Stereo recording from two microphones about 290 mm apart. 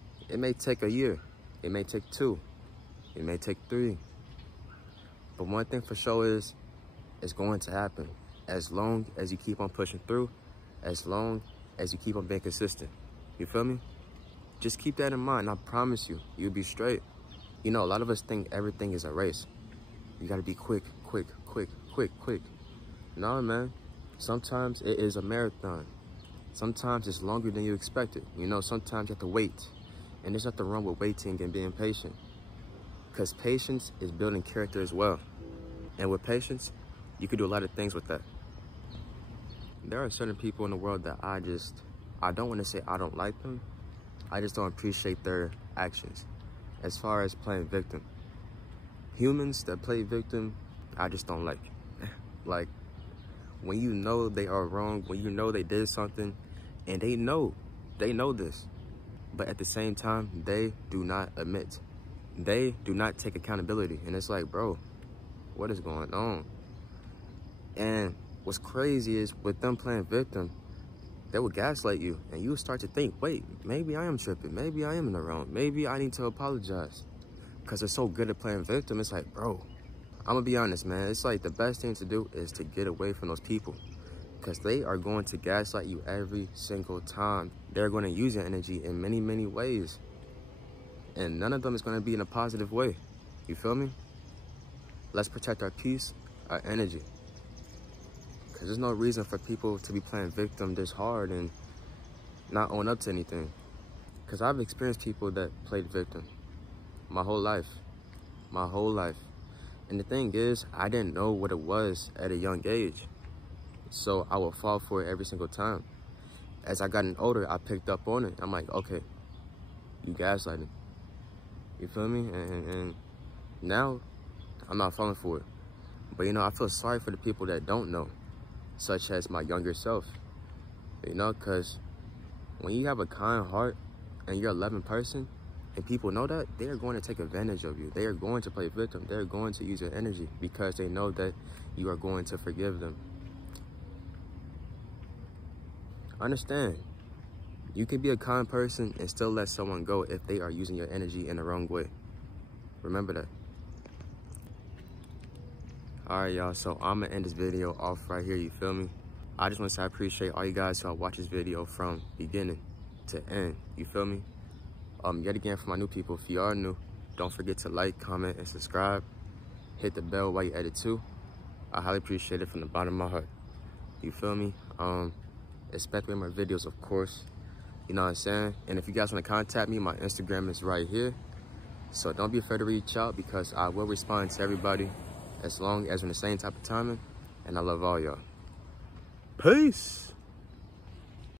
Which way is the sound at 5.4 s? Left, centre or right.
Centre.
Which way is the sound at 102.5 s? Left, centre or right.
Centre.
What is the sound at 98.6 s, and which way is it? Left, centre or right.
Speech, centre.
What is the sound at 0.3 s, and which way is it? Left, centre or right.
Speech, centre.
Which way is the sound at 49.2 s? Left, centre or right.
Centre.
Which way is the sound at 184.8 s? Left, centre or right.
Centre.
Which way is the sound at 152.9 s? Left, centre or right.
Centre.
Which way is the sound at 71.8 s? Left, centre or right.
Centre.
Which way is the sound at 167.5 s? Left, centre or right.
Centre.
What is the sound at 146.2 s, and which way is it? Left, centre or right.
Speech, centre.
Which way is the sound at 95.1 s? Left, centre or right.
Centre.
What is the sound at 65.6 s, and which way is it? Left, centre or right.
Speech, centre.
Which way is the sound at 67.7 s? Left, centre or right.
Centre.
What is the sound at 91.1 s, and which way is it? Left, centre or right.
Speech, centre.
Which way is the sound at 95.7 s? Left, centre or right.
Centre.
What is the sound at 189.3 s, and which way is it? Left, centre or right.
Speech, centre.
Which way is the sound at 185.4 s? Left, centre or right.
Centre.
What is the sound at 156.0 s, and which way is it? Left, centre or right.
Speech, centre.